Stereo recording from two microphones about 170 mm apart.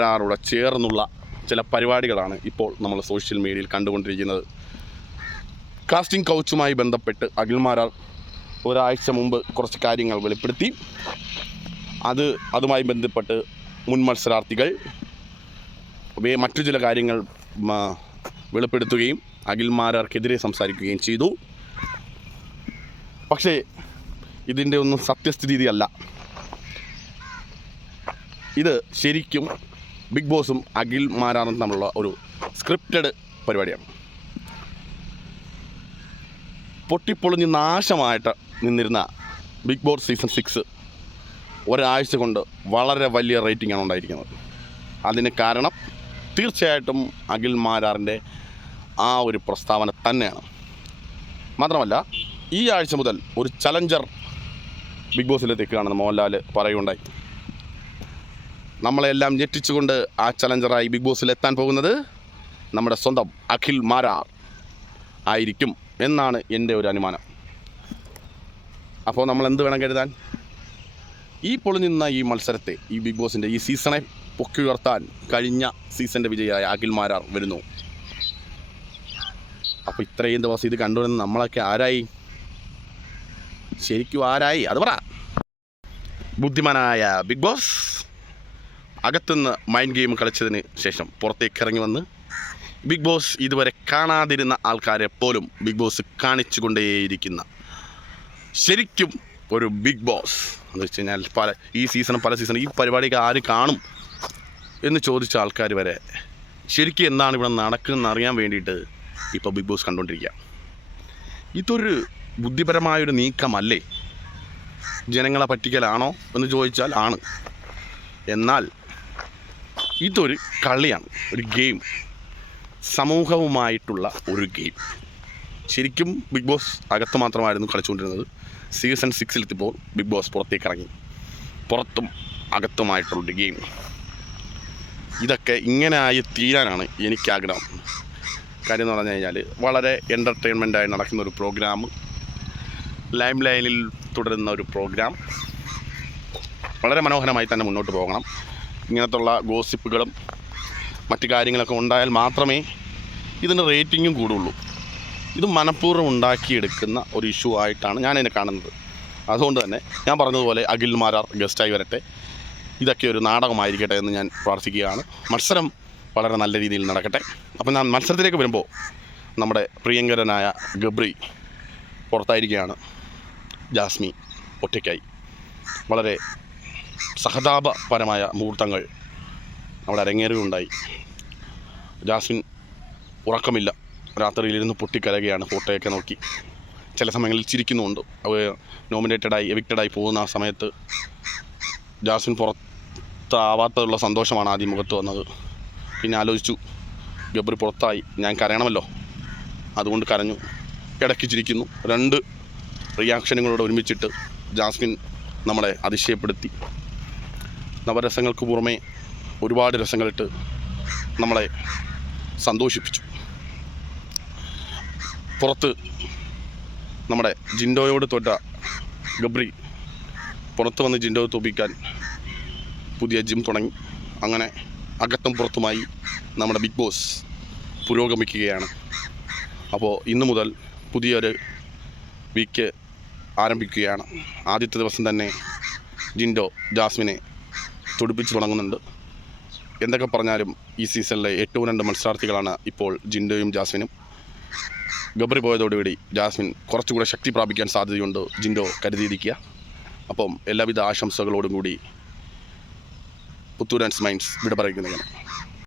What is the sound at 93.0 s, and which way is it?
Speech, 5° right (ahead or behind).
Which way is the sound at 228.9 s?
15° right (ahead or behind).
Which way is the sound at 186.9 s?
5° right (ahead or behind).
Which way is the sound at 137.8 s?
50° right (ahead or behind).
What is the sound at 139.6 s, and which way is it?
Speech, 5° right (ahead or behind).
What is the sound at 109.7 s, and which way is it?
Speech, 10° right (ahead or behind).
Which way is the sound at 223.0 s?
5° right (ahead or behind).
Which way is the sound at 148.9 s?
10° right (ahead or behind).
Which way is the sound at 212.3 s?
5° right (ahead or behind).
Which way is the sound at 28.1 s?
10° right (ahead or behind).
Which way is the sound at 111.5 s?
10° right (ahead or behind).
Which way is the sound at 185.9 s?
5° right (ahead or behind).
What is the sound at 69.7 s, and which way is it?
Speech, centre (ahead or behind).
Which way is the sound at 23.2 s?
10° right (ahead or behind).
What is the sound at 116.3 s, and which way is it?
Speech, 10° right (ahead or behind).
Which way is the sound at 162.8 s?
Centre (ahead or behind).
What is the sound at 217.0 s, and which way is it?
Speech, 5° right (ahead or behind).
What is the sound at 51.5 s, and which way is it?
Speech, 10° right (ahead or behind).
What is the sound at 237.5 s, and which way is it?
Duck, 15° right (ahead or behind).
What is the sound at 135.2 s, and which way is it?
Speech, centre (ahead or behind).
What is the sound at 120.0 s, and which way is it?
Speech, 10° right (ahead or behind).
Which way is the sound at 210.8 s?
10° right (ahead or behind).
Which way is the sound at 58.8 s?
5° right (ahead or behind).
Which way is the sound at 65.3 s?
5° right (ahead or behind).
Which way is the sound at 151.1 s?
5° right (ahead or behind).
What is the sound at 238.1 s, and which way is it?
Speech, 15° right (ahead or behind).